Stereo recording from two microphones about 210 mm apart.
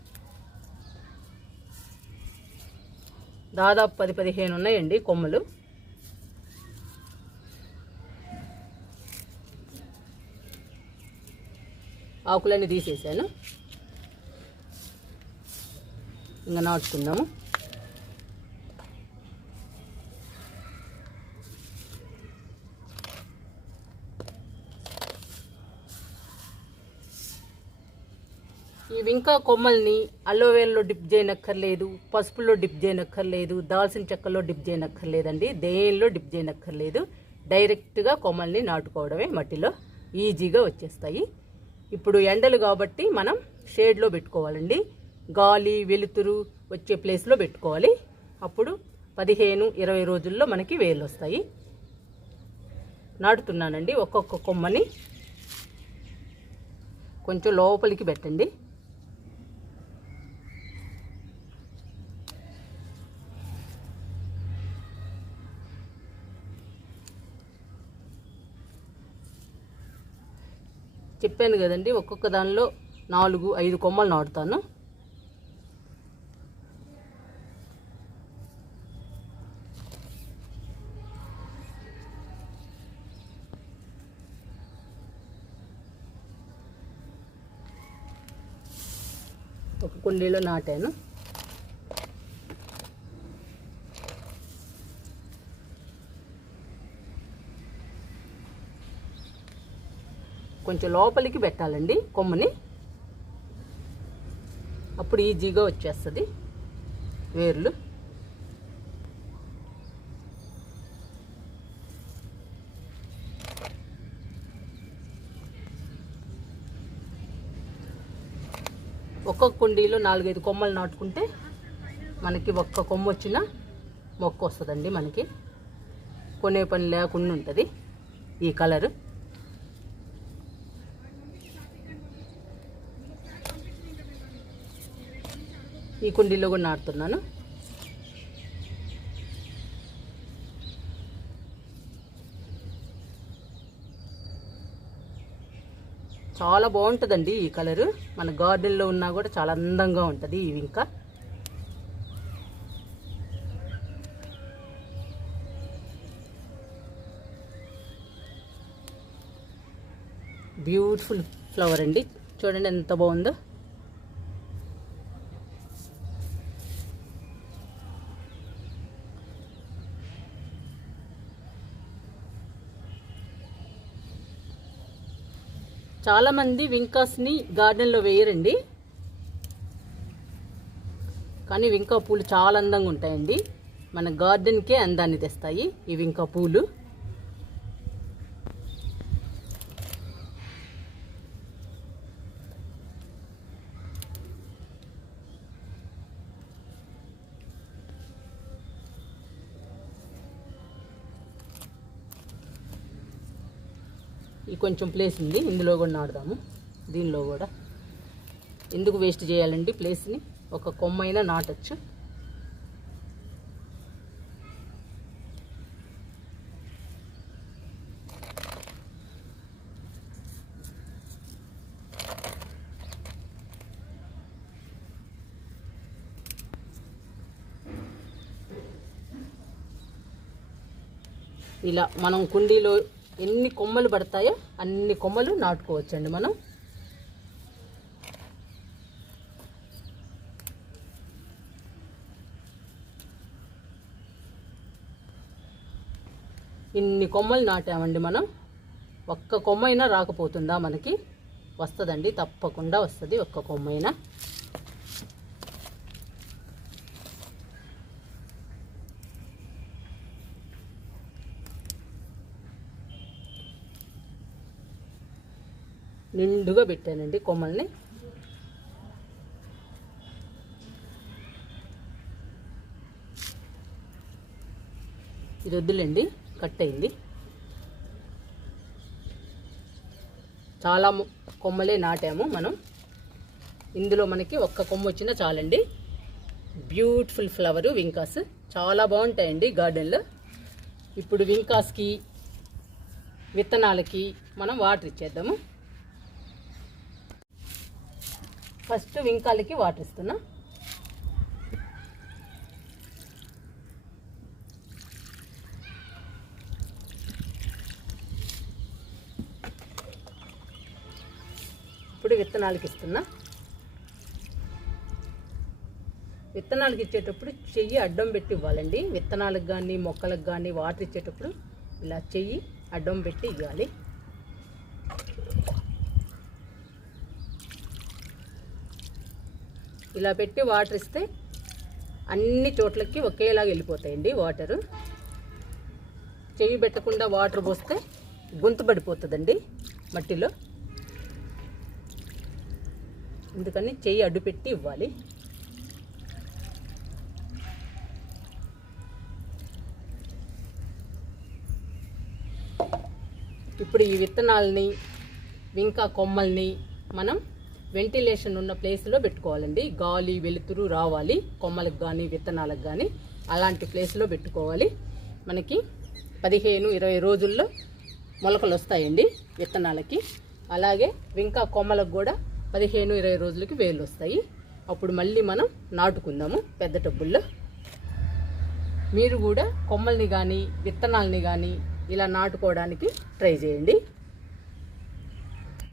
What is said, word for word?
దాదాపు పది పదిహేను ఉన్నాయండి కొమ్మలు. ఆకులన్నీ తీసేసాను. ఇంకా నాటుకుందాము. ఇవి ఇంకా కొమ్మల్ని అలోవేరాలో డిప్ చేయనక్కర్లేదు, పసుపులో డిప్ చేయనక్కర్లేదు, దాల్చిన చెక్కలో డిప్ చేయనక్కర్లేదండి. దేనిలో డిప్ చేయనక్కర్లేదు. డైరెక్ట్గా కొమ్మల్ని నాటుకోవడమే. మట్టిలో ఈజీగా వచ్చేస్తాయి. ఇప్పుడు ఎండలు కాబట్టి మనం షేడ్లో పెట్టుకోవాలండి. గాలి వెలుతురు వచ్చే ప్లేస్లో పెట్టుకోవాలి. అప్పుడు పదిహేను ఇరవై రోజుల్లో మనకి వేర్లు వస్తాయి. నాటుతున్నానండి. ఒక్కొక్క కొమ్మని కొంచెం లోపలికి పెట్టండి. చెప్పాను కదండి, ఒక్కొక్క దానిలో నాలుగు ఐదు కొమ్మలు నాటుతాను. ఒక కుండీలో నాటాను. కొంచెం లోపలికి పెట్టాలండి కొమ్మని. అప్పుడు ఈజీగా వచ్చేస్తుంది వేర్లు. ఒక్కొక్క కుండీలో నాలుగైదు కొమ్మలు నాటుకుంటే మనకి ఒక్క కొమ్మ వచ్చిన మొక్క వస్తుందండి. మనకి కొనే పని లేకుండా ఉంటుంది ఈ కలరు. ఈ కుండీలో కూడా నాటుతున్నాను. చాలా బాగుంటుందండి ఈ కలరు. మన గార్డెన్లో ఉన్నా కూడా చాలా అందంగా ఉంటుంది ఇవి. ఇంకా బ్యూటిఫుల్ ఫ్లవర్ అండి. చూడండి ఎంత బాగుందో. చాలామంది వింకాస్ని గార్డెన్లో వేయరండి, కానీ వింకా పూలు చాలా అందంగా ఉంటాయండి. మన గార్డెన్కే అందాన్ని తెస్తాయి ఈ వింకా పూలు. ఈ కొంచెం ప్లేస్ ఉంది, ఇందులో కూడా నాటుదాము. దీనిలో కూడా ఎందుకు వేస్ట్ చేయాలండి ప్లేస్ని, ఒక కొమ్మైనా నాటచ్చు. ఇలా మనం కుండీలో ఎన్ని కొమ్మలు పడతాయో అన్ని కొమ్మలు నాటుకోవచ్చండి మనం. ఇన్ని కొమ్మలు నాటామండి మనం. ఒక్క కొమ్మైనా రాకపోతుందా మనకి? వస్తుందండి, తప్పకుండా వస్తుంది ఒక్క కొమ్మైనా. నిండుగా పెట్టానండి కొమ్మల్ని. ఇది వద్దులేండి, కట్ అయింది. చాలా కొమ్మలే నాటాము మనం. ఇందులో మనకి ఒక్క కొమ్మ వచ్చినా చాలండి. బ్యూటిఫుల్ ఫ్లవరు వింకాస్ చాలా బాగుంటాయండి గార్డెన్లో. ఇప్పుడు వింకాస్కి విత్తనాలకి మనం వాటర్ ఇచ్చేద్దాము. ఫస్ట్ వింకాలకి వాటర్ ఇస్తున్నా. ఇప్పుడు విత్తనాలకి ఇస్తున్నా. విత్తనాలకి ఇచ్చేటప్పుడు చెయ్యి అడ్డం పెట్టి ఇవ్వాలండి. విత్తనాలకు కానీ మొక్కలకు కానీ వాటర్ ఇచ్చేటప్పుడు ఇలా చెయ్యి అడ్డం పెట్టి ఇవ్వాలి. ఇలా పెట్టి వాటర్ ఇస్తే అన్ని చోట్లకి ఒకేలాగా వెళ్ళిపోతాయండి వాటరు. చెయ్యి పెట్టకుండా వాటర్ పోస్తే గొంతు పడిపోతుందండి మట్టిలో. అందుకని చెయ్యి అడ్డు పెట్టి ఇవ్వాలి. ఇప్పుడు ఈ విత్తనాలని ఇంకా కొమ్మల్ని మనం వెంటిలేషన్ ఉన్న ప్లేస్లో పెట్టుకోవాలండి. గాలి వెలుతురు రావాలి కొమ్మలకు కానీ విత్తనాలకు కానీ. అలాంటి ప్లేస్లో పెట్టుకోవాలి. మనకి పదిహేను ఇరవై రోజుల్లో మొలకలు వస్తాయండి విత్తనాలకి. అలాగే ఇంకా కొమ్మలకు కూడా పదిహేను ఇరవై రోజులకి వేళ్ళు వస్తాయి. అప్పుడు మళ్ళీ మనం నాటుకుందాము పెద్ద టబ్బుల్లో. మీరు కూడా కొమ్మల్ని కానీ విత్తనాలని కానీ ఇలా నాటుకోవడానికి ట్రై చేయండి.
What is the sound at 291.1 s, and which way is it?
A woman's voice, 20° right (ahead or behind).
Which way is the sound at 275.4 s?
20° right (ahead or behind).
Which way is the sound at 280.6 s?
20° right (ahead or behind).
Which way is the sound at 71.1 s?
15° right (ahead or behind).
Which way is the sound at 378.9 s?
15° right (ahead or behind).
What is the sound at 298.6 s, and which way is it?
A woman's voice, 10° right (ahead or behind).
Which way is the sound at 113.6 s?
Centre (ahead or behind).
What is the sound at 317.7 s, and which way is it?
Speech, 15° right (ahead or behind).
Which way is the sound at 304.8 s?
Centre (ahead or behind).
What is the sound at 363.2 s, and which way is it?
A woman's voice, 20° right (ahead or behind).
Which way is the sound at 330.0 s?
15° right (ahead or behind).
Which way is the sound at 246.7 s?
20° right (ahead or behind).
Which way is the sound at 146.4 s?
15° right (ahead or behind).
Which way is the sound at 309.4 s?
10° right (ahead or behind).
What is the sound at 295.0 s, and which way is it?
Speech, 25° right (ahead or behind).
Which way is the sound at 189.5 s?
5° right (ahead or behind).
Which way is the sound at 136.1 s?
10° right (ahead or behind).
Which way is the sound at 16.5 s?
20° right (ahead or behind).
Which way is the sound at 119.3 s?
20° right (ahead or behind).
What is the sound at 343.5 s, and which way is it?
A woman's voice, 15° right (ahead or behind).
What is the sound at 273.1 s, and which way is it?
Squish, 15° right (ahead or behind).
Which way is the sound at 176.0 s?
20° right (ahead or behind).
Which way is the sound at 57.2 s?
15° right (ahead or behind).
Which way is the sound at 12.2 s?
20° right (ahead or behind).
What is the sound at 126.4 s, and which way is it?
Speech, 15° right (ahead or behind).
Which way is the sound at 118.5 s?
Centre (ahead or behind).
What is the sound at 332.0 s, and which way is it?
Speech, 15° right (ahead or behind).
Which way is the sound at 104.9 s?
15° right (ahead or behind).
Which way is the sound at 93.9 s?
Centre (ahead or behind).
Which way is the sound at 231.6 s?
20° right (ahead or behind).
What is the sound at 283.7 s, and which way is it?
Speech, 10° right (ahead or behind).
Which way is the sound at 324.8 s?
10° right (ahead or behind).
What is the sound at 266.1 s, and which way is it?
Speech, 20° right (ahead or behind).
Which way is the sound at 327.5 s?
Centre (ahead or behind).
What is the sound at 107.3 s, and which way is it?
A woman's voice, 15° right (ahead or behind).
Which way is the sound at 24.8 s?
Centre (ahead or behind).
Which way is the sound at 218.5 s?
5° right (ahead or behind).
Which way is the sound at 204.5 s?
25° right (ahead or behind).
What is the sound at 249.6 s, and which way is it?
Speech, 15° right (ahead or behind).